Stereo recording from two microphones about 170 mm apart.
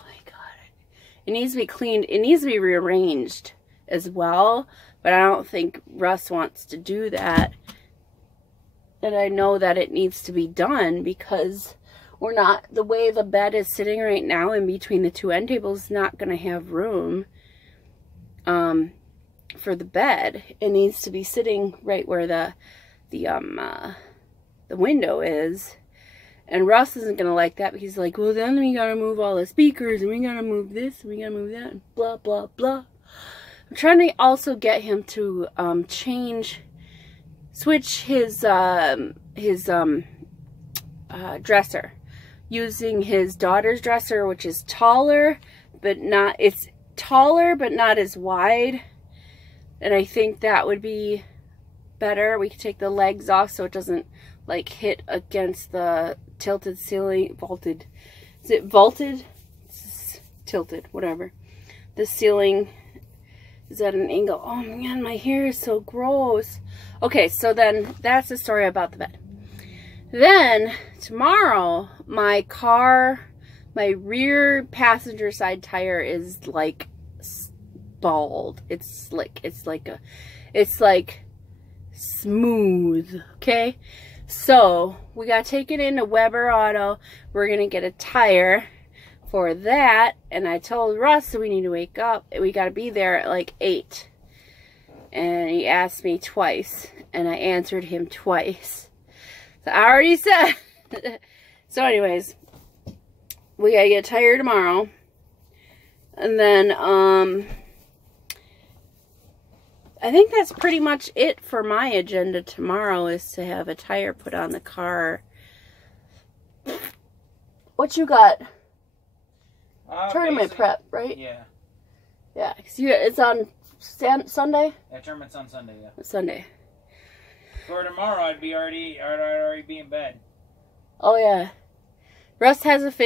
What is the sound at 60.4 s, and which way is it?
Speech, centre (ahead or behind).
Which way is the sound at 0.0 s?
10° left (ahead or behind).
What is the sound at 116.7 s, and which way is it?
Sneeze, 5° left (ahead or behind).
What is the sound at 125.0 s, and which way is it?
Speech, 35° left (ahead or behind).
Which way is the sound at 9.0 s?
Centre (ahead or behind).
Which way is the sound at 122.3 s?
15° left (ahead or behind).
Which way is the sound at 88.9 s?
5° left (ahead or behind).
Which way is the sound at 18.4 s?
5° left (ahead or behind).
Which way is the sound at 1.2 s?
5° left (ahead or behind).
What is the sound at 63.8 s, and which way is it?
Speech, centre (ahead or behind).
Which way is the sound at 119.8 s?
40° left (ahead or behind).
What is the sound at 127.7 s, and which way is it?
Speech, 40° left (ahead or behind).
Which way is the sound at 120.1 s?
15° left (ahead or behind).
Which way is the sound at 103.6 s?
Centre (ahead or behind).